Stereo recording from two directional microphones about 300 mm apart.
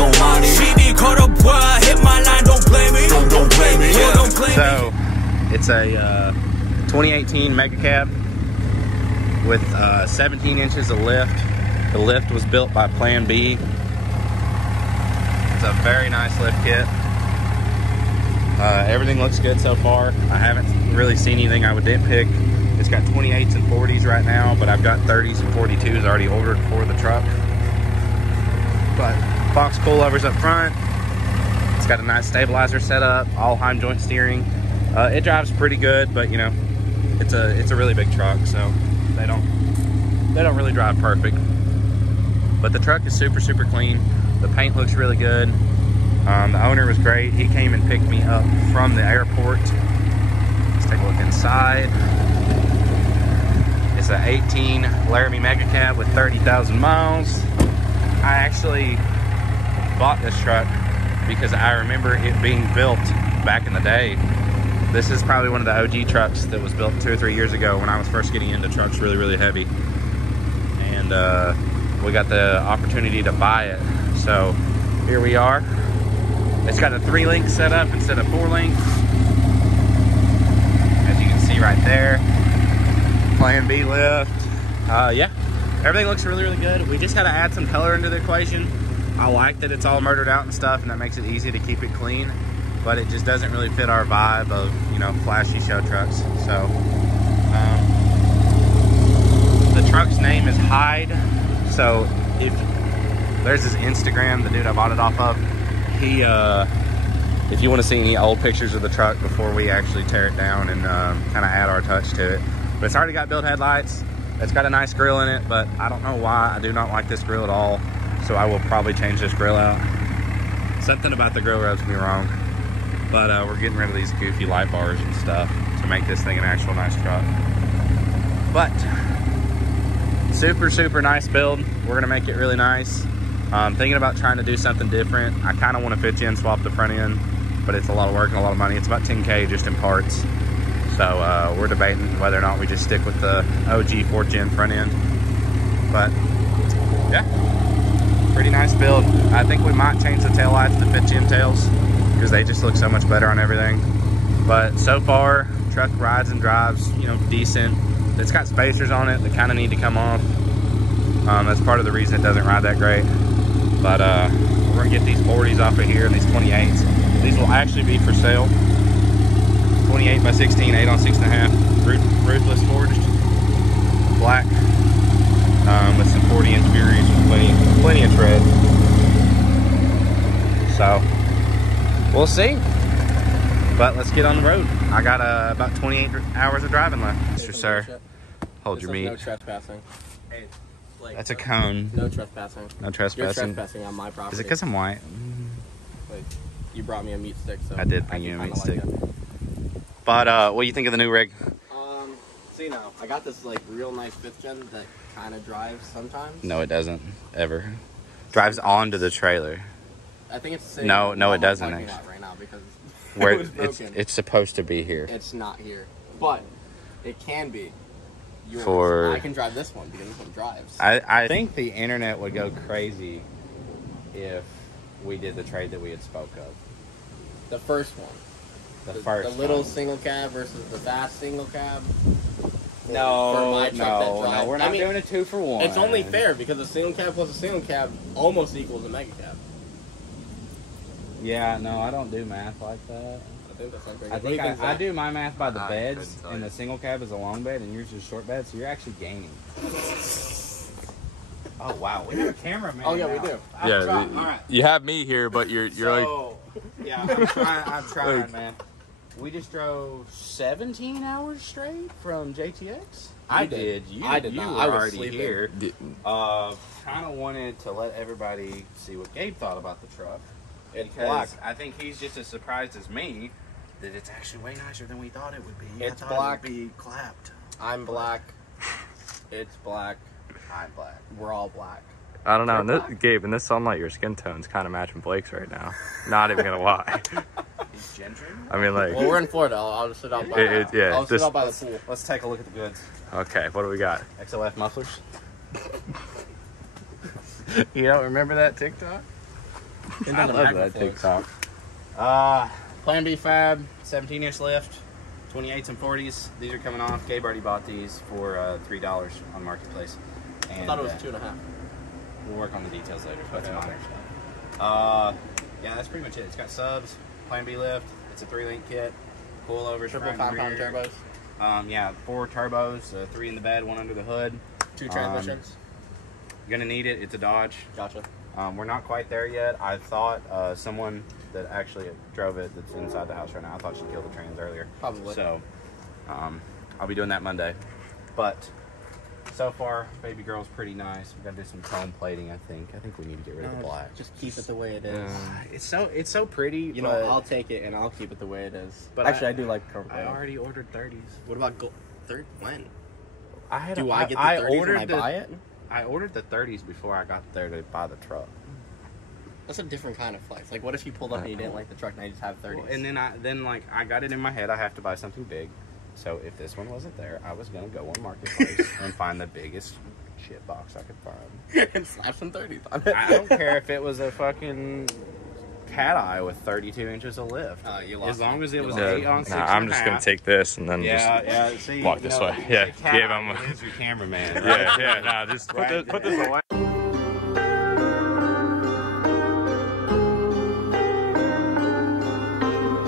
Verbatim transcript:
C D caught up, boy, I hit my line, don't blame me. Don't, don't blame me. Yeah. Don't blame so, me. It's a uh, twenty eighteen Mega Cab with uh, seventeen inches of lift. The lift was built by Plan B. It's a very nice lift kit. Uh, everything looks good so far. I haven't really seen anything I would nitpick. It's got twenty-eights and forties right now, but I've got thirties and forty-twos already ordered for the truck. But box coilovers up front. It's got a nice stabilizer setup, all Heim joint steering. Uh, it drives pretty good, but you know, it's a it's a really big truck, so they don't they don't really drive perfect. But the truck is super super clean. The paint looks really good. Um, the owner was great. He came and picked me up from the airport. Let's take a look inside. It's an eighteen Laramie Mega Cab with thirty thousand miles. I actually bought this truck because I remember it being built back in the day. This is probably one of the O G trucks that was built two or three years ago when I was first getting into trucks really, really heavy. And uh, we got the opportunity to buy it. So here we are. It's got a three link setup instead of four links. As you can see right there. Plan B lift. Uh, yeah, everything looks really, really good. We just got to add some color into the equation. I like that it's all murdered out and stuff, and that makes it easy to keep it clean. But it just doesn't really fit our vibe of, you know, flashy show trucks. So, um, the truck's name is Hyde. So, if there's his Instagram, the dude I bought it off of. He, uh, if you want to see any old pictures of the truck before we actually tear it down and um, kind of add our touch to it. But it's already got built headlights. It's got a nice grill in it, but I don't know why. I do not like this grill at all. So I will probably change this grill out. Something about the grill rubs me wrong. But uh, we're getting rid of these goofy light bars and stuff to make this thing an actual nice truck. But super, super nice build. We're gonna make it really nice. Um, thinking about trying to do something different. I kind of want to fit you and swap the front end, but it's a lot of work and a lot of money. It's about ten K just in parts. So uh, we're debating whether or not we just stick with the O G fourth gen front end. But yeah, pretty nice build. I think we might change the taillights to fit chin tails because they just look so much better on everything. But so far, truck rides and drives, you know, decent. It's got spacers on it that kind of need to come off. Um, that's part of the reason it doesn't ride that great. But uh, we're gonna get these forties off of here and these twenty-eights. These will actually be for sale. twenty-eight by sixteen, eight on six and a half, ruthless forged, black, um, with some forty inch Furies and plenty, plenty of tread. So we'll see. But let's get on the road. I got uh, about twenty-eight hours of driving left. Mister Sir, hold your meat. No trespassing. Hey. Like, that's a cone. No trespassing. No trespassing. You're trespassing on my property. Is it because I'm white? Like, you brought me a meat stick, so I did bring I you a meat stick. Like but uh, what do you think of the new rig? Um, see now, I got this like real nice fifth gen that kind of drives sometimes. No, it doesn't ever. Drives onto the trailer. I think it's the same. No, no, it doesn't. Actually. Right now because Where it it's it's supposed to be here. It's not here, but it can be. Yours. For I can drive this one because this one drives. I I think the internet would go crazy if we did the trade that we had spoke of. The first one. The, the first. The little one. Single cab versus the fast single cab. For, no, for my truck no, that no, we're not I mean, doing a two for one. It's only fair because a single cab plus a single cab almost equals a mega cab. Yeah, no, I don't do math like that. I think that's not I think I, I do my math by the I beds, and the single cab is a long bed, and yours is a short bed, so you're actually gaining. Oh wow, we have a cameraman. Oh yeah, now. we do. I'm yeah, trying. All right. You have me here, but you're you're so, like. Yeah, I'm trying. I'm trying, like, man. We just drove seventeen hours straight from J T X. I did. You, I did. You not. were I was already sleeping. here. Uh, kind of wanted to let everybody see what Gabe thought about the truck. Because black. I think he's just as surprised as me that it's actually way nicer than we thought it would be. It's I thought black. It would be clapped. I'm black. It's black. I'm black. We're all black. I don't know. In this, Gabe, in this sunlight, your skin tone's kind of matching Blake's right now. Not even gonna lie. He's ginger. I mean, like. Well, we're in Florida. I'll, I'll just sit out by. It, it, yeah. I'll this, sit out by the pool. Let's take a look at the goods. Okay. What do we got? X L F mufflers. You don't remember that TikTok? I love that TikTok. Uh, Plan B Fab, seventeen inch lift, twenty-eights and forties. These are coming off. Gabe already bought these for uh, three dollars on Marketplace. And, I thought it was uh, two and a half. We'll work on the details later. That's okay, okay. Uh, yeah, that's pretty much it. It's got subs, Plan B lift. It's a three-link kit. Pullovers, triple five-pound turbos. Um, yeah, four turbos, uh, three in the bed, one under the hood. Two transmissions. Um, gonna need it. It's a Dodge. Gotcha. Um, we're not quite there yet. I thought uh, someone that actually drove it that's inside the house right now, I thought she killed the trans earlier. Probably. So, um, I'll be doing that Monday. But, so far, baby girl's pretty nice. We've got to do some chrome plating, I think. I think we need to get rid no, of the black. Just keep it the way it is. Uh, it's so it's so pretty. You know, I'll take it and I'll keep it the way it is. But Actually, I, I do like chrome plating. I already ordered thirties. What about gold? Third? When? I had do a, I get the thirties when I the, buy it? I ordered the thirties before I got there to buy the truck. That's a different kind of flex. Like, what if you pulled up and you didn't like the truck and I just have thirties? Well, and then, I then like, I got it in my head I have to buy something big. So if this one wasn't there, I was going to go on Marketplace and find the biggest shit box I could find. And slap some thirties on it. I don't care if it was a fucking cat eye with thirty-two inches of lift. Uh, you lost as long as it was eight on six. Nah, I'm just going to take this and then yeah, just yeah, see, walk this know, way. Yeah, yeah, I'm a... your cameraman. Right? Yeah, yeah, nah, just put, right this, put this away.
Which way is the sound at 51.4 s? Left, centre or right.
Centre.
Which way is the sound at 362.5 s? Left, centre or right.
Left.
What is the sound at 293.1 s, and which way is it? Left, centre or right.
Speech, centre.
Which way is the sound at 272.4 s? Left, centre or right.
Centre.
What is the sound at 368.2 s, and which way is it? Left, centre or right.
Speech, right.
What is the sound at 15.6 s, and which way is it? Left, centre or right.
Speech, centre.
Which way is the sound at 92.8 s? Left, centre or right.
Centre.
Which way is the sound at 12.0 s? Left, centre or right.
Centre.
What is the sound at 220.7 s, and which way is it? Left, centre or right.
Speech, centre.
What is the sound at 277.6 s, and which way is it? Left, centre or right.
Speech, centre.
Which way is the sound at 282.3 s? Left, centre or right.
Centre.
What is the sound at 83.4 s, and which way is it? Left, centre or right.
Speech, centre.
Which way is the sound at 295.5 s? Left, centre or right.
Right.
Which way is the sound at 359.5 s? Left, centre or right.
Right.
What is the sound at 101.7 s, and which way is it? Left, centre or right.
Speech, centre.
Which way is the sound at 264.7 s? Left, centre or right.
Centre.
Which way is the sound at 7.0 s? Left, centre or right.
Centre.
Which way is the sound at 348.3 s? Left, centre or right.
Centre.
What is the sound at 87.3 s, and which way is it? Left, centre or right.
Speech, centre.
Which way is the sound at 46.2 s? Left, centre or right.
Centre.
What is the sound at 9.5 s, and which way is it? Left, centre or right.
Speech, centre.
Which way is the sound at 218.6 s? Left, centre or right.
Centre.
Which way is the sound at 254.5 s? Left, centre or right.
Centre.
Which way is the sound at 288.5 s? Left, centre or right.
Centre.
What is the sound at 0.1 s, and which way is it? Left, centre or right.
Music, centre.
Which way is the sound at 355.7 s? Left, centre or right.
Left.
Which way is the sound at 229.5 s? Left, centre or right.
Left.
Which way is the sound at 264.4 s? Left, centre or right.
Centre.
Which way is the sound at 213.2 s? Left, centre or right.
Centre.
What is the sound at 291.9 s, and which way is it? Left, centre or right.
Speech, centre.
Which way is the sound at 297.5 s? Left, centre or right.
Left.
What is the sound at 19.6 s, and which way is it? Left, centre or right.
Speech, centre.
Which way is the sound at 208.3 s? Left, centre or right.
Centre.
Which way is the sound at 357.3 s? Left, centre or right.
Centre.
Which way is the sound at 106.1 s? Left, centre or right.
Left.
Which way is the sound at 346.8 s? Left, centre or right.
Right.